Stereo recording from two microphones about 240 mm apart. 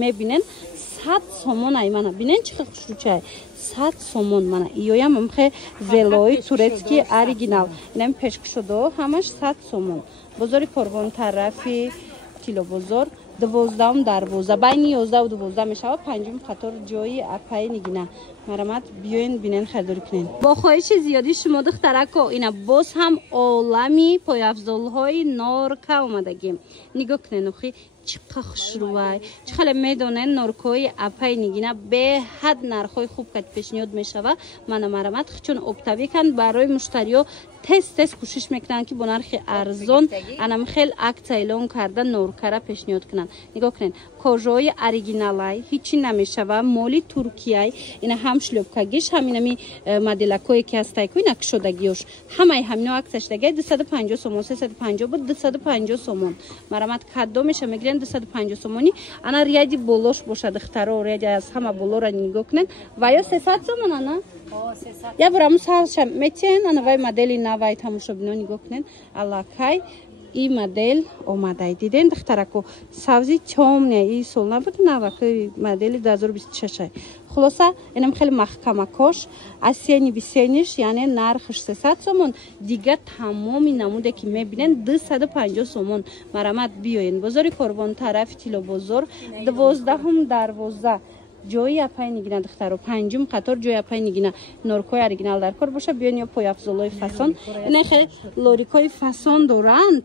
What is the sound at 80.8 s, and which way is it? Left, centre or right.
A woman's voice, right.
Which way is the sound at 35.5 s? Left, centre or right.
Centre.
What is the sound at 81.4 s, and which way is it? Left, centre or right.
A woman's voice, centre.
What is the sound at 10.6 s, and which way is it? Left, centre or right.
Speech, centre.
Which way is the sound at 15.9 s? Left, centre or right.
Centre.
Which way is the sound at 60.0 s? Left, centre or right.
Centre.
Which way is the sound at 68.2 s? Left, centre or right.
Centre.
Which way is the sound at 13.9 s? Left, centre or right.
Right.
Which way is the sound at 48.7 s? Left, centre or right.
Centre.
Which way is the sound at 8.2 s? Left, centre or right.
Centre.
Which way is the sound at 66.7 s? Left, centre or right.
Right.